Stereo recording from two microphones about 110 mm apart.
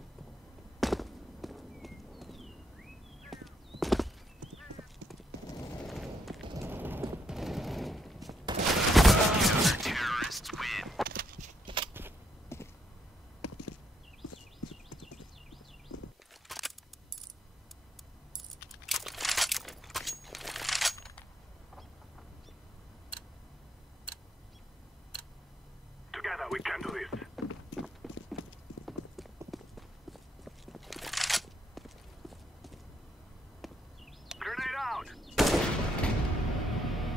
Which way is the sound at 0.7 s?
Centre (ahead or behind).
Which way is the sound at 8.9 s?
Centre (ahead or behind).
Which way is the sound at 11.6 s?
50° right (ahead or behind).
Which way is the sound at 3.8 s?
Centre (ahead or behind).